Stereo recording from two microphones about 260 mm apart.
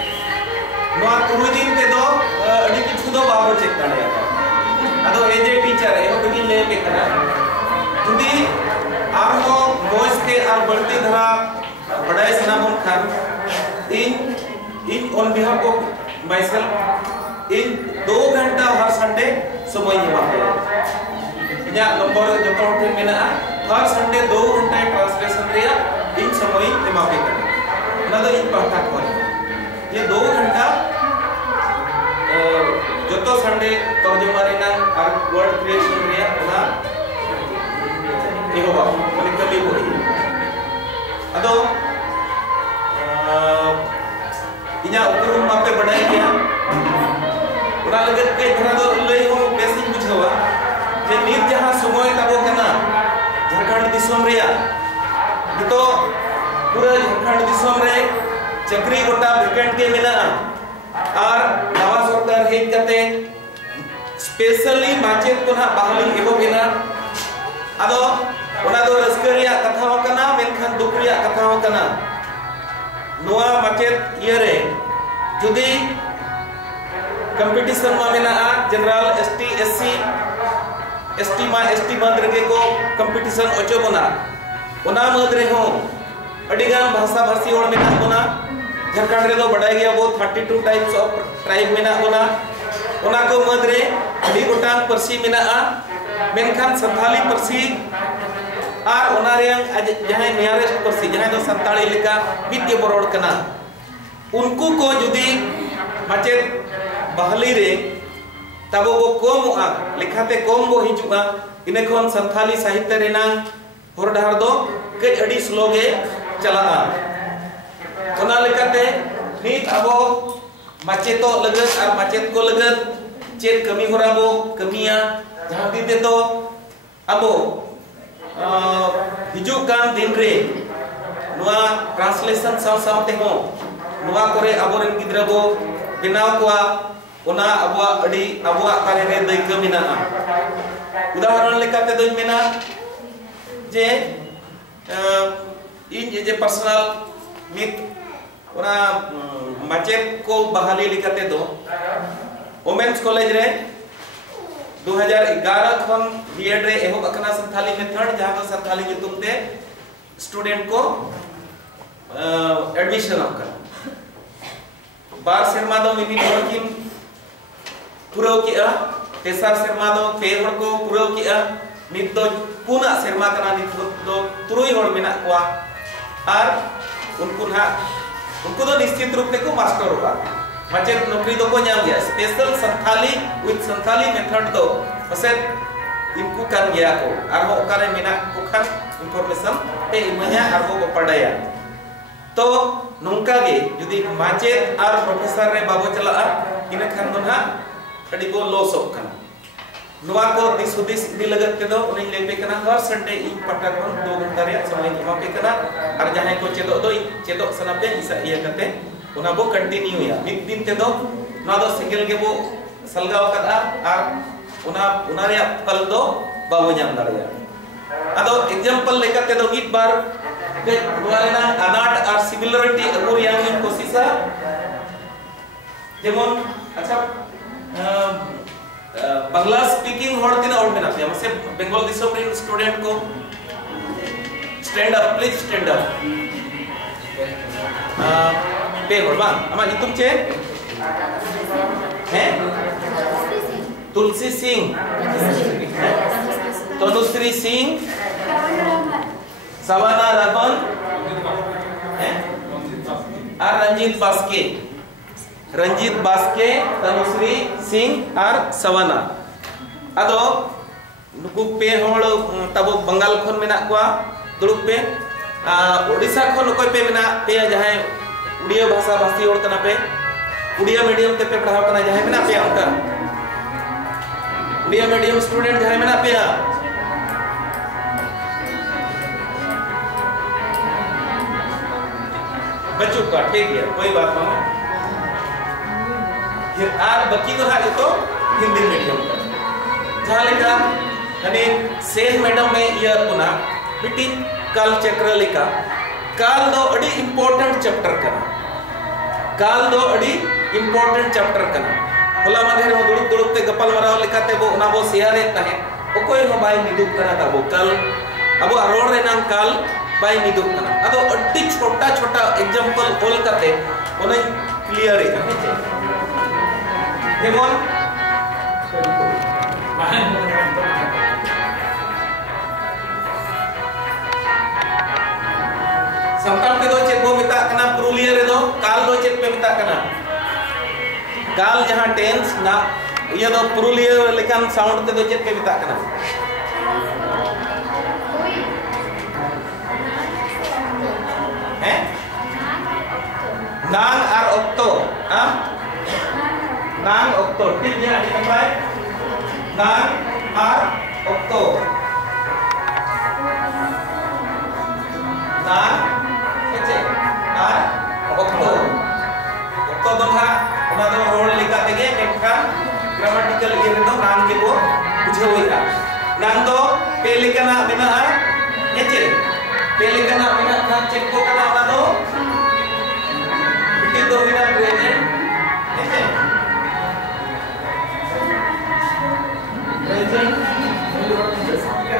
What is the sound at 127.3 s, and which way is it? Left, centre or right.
A man's voice, right.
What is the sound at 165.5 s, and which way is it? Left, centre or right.
Speech, centre.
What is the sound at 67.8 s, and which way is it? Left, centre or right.
A man's voice, centre.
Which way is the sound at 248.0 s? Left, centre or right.
Centre.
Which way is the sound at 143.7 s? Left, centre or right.
Centre.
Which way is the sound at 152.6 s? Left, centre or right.
Centre.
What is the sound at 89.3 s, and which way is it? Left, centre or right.
A man's voice, centre.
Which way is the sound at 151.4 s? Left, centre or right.
Centre.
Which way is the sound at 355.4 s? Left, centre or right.
Centre.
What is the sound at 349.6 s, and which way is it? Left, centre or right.
Speech, centre.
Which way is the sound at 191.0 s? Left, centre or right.
Centre.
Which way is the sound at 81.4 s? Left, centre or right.
Centre.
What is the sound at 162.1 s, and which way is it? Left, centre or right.
A man's voice, centre.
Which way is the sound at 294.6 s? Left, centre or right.
Centre.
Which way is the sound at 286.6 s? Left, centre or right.
Centre.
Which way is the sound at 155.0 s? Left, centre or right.
Centre.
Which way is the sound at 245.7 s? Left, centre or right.
Centre.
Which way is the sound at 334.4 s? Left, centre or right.
Centre.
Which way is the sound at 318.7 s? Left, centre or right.
Centre.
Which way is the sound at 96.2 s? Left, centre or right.
Centre.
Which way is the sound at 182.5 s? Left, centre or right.
Centre.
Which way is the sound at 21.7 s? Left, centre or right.
Centre.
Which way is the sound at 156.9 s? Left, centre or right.
Centre.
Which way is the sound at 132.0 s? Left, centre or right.
Centre.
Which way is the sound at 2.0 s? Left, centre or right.
Centre.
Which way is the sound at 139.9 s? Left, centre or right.
Centre.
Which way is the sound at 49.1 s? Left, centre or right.
Centre.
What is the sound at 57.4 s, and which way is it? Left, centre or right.
A man's voice, centre.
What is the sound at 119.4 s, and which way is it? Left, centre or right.
A man's voice, centre.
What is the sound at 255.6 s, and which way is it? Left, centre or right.
A woman's voice, centre.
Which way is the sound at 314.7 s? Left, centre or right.
Centre.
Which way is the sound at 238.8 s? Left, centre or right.
Centre.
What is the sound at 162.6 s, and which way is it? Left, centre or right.
Speech, centre.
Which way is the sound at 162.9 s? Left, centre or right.
Centre.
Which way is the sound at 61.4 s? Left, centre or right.
Centre.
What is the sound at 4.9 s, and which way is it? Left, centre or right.
Music, centre.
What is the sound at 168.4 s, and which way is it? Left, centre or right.
Speech, centre.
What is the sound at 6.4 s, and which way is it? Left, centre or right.
A woman's voice, centre.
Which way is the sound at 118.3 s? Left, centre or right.
Centre.